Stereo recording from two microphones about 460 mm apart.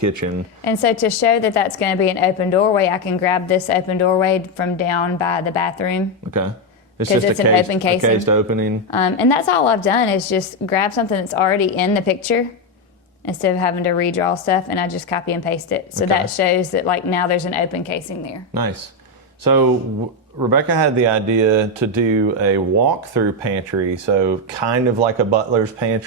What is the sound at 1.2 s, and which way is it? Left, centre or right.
A woman's voice, left.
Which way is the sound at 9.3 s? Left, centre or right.
Left.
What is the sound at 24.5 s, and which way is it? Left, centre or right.
Speech, right.